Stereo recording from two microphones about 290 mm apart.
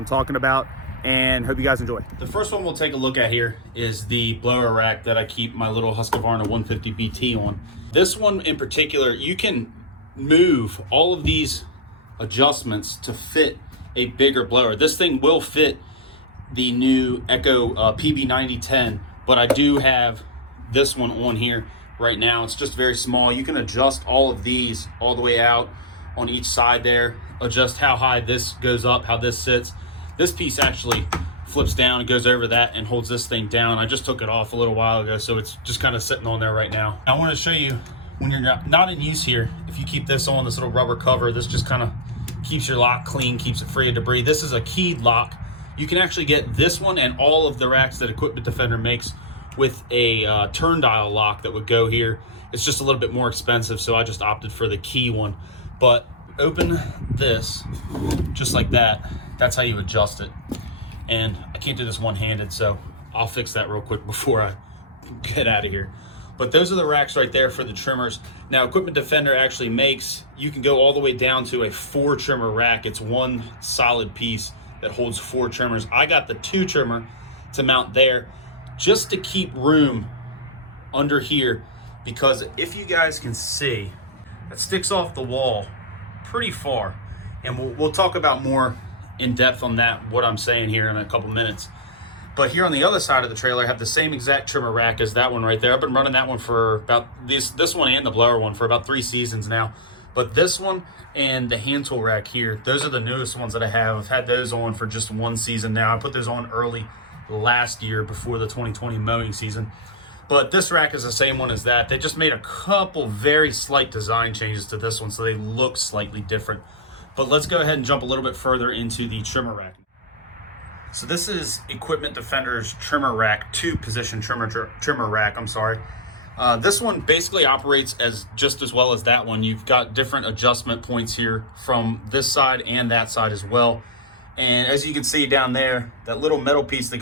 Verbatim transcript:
I'm talking about, and hope you guys enjoy. The first one we'll take a look at here is the blower rack that I keep my little Husqvarna one fifty B T on. This one in particular, you can move all of these adjustments to fit a bigger blower. This thing will fit the new Echo uh, P B ninety ten, but I do have this one on here right now. It's just very small. You can adjust all of these all the way out on each side there, adjust how high this goes up, how this sits. This piece actually flips down and goes over that and holds this thing down. I just took it off a little while ago, so it's just kind of sitting on there right now. I want to show you when you're not, not in use here, if you keep this on, this little rubber cover, this just kind of keeps your lock clean, keeps it free of debris. This is a keyed lock. You can actually get this one and all of the racks that Equipment Defender makes with a uh, turn dial lock that would go here. It's just a little bit more expensive, so I just opted for the key one. But open this just like that. That's how you adjust it. And I can't do this one-handed, so I'll fix that real quick before I get out of here. But those are the racks right there for the trimmers. Now, Equipment Defender actually makes, you can go all the way down to a four trimmer rack. It's one solid piece that holds four trimmers. I got the two trimmer to mount there just to keep room under here, because if you guys can see, that sticks off the wall pretty far. And we'll, we'll talk about more in depth on that, what I'm saying here in a couple minutes. But here on the other side of the trailer, I have the same exact trimmer rack as that one right there. I've been running that one for about this this one and the blower one for about three seasons now. But this one and the hand tool rack here, those are the newest ones that I have. I've had those on for just one season now. I put those on early last year before the twenty twenty mowing season. But this rack is the same one as that. They just made a couple very slight design changes to this one, so they look slightly different. But let's go ahead and jump a little bit further into the trimmer rack. So this is Equipment Defender's trimmer rack, two position trimmer tr trimmer rack, I'm sorry. Uh, this one basically operates as just as well as that one. You've got different adjustment points here from this side and that side as well. And as you can see down there, that little metal piece that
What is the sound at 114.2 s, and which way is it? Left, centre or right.
Speech, centre.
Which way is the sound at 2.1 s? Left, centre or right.
Centre.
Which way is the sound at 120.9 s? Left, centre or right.
Centre.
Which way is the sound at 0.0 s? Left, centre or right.
Centre.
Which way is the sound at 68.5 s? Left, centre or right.
Centre.